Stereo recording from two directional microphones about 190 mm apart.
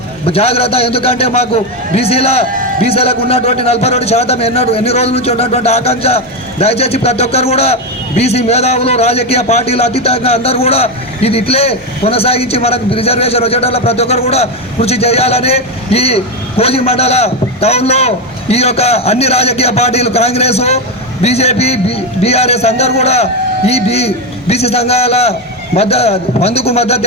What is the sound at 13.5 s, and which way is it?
A man's voice, 30° left (ahead or behind).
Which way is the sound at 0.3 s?
30° left (ahead or behind).